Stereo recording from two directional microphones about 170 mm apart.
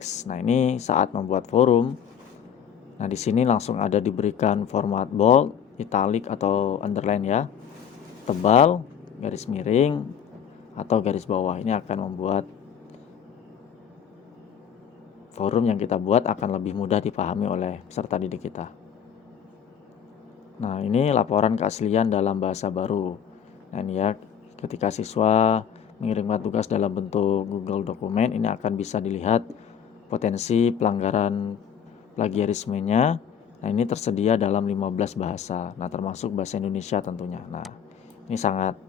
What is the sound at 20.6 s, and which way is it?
Speech, 40° left (ahead or behind).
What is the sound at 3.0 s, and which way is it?
Speech, 40° left (ahead or behind).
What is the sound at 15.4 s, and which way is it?
Speech, 40° left (ahead or behind).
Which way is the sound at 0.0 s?
45° left (ahead or behind).